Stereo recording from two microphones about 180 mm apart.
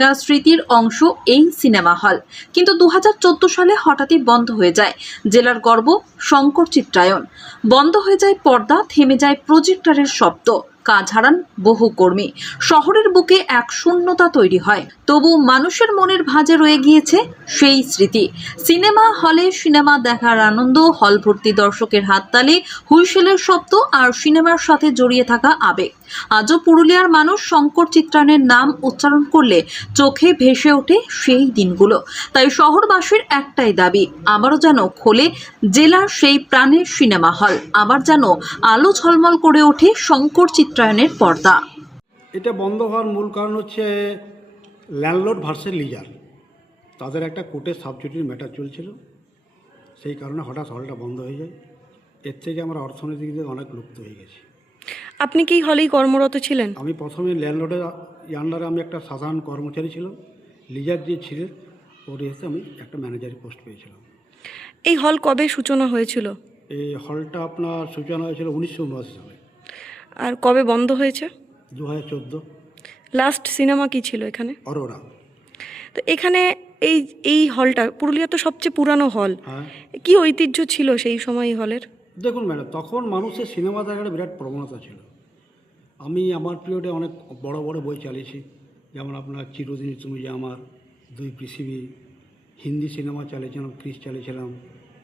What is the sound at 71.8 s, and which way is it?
A man's voice, 5° left (ahead or behind).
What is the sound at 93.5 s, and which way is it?
A man's voice, 10° left (ahead or behind).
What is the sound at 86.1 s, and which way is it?
A man's voice, 5° left (ahead or behind).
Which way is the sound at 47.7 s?
5° left (ahead or behind).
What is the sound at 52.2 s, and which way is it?
A woman's voice, 5° left (ahead or behind).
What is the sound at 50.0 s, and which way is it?
A woman's voice, 5° left (ahead or behind).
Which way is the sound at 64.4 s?
5° left (ahead or behind).